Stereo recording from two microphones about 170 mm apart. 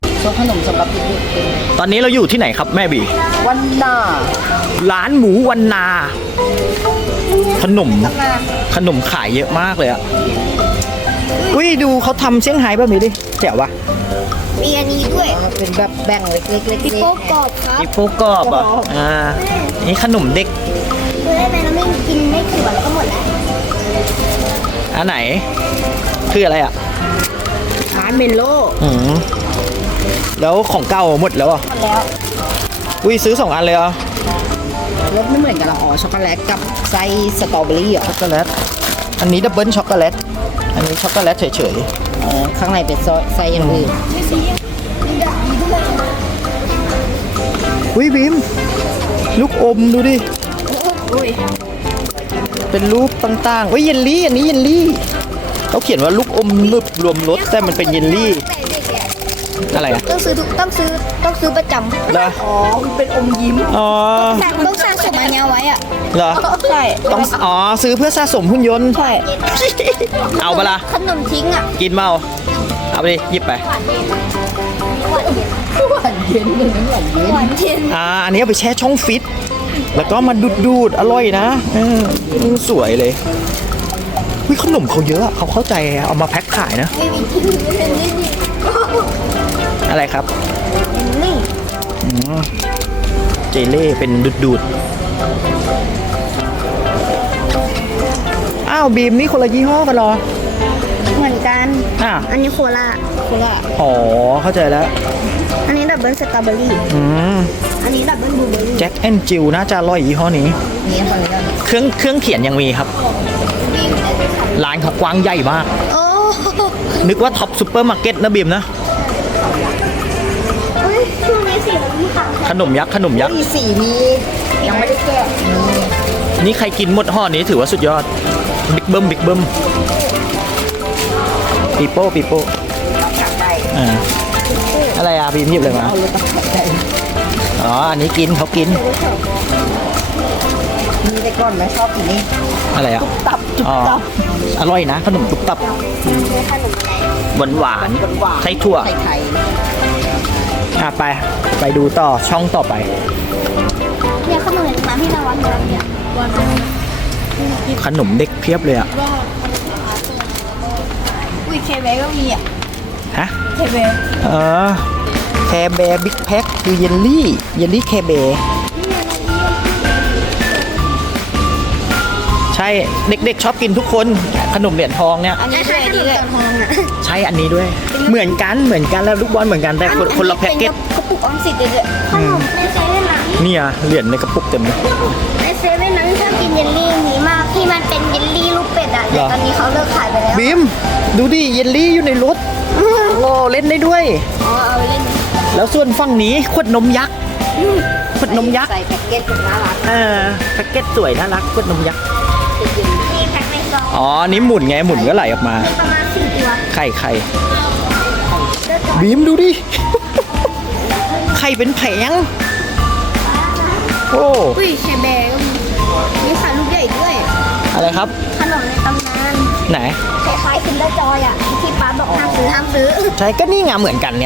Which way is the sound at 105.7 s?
65° right (ahead or behind).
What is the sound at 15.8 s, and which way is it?
Speech, 55° right (ahead or behind).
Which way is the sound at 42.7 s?
40° left (ahead or behind).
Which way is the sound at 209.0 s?
10° left (ahead or behind).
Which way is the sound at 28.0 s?
60° left (ahead or behind).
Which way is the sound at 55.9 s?
5° right (ahead or behind).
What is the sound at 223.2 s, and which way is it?
Speech, 5° right (ahead or behind).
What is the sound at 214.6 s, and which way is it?
Speech, 85° right.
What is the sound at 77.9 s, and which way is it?
Speech, 5° right (ahead or behind).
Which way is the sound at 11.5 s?
5° left (ahead or behind).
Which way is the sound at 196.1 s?
Centre (ahead or behind).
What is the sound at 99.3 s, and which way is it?
Speech, 15° right (ahead or behind).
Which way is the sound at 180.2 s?
Centre (ahead or behind).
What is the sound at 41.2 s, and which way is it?
Speech, 5° right (ahead or behind).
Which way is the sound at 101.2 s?
45° right (ahead or behind).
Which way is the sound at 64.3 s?
50° right (ahead or behind).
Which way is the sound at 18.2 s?
5° right (ahead or behind).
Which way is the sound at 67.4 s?
5° right (ahead or behind).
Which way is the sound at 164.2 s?
5° right (ahead or behind).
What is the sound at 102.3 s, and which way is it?
A woman's voice, 85° right.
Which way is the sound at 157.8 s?
Centre (ahead or behind).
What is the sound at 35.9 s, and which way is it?
Speech, 60° left (ahead or behind).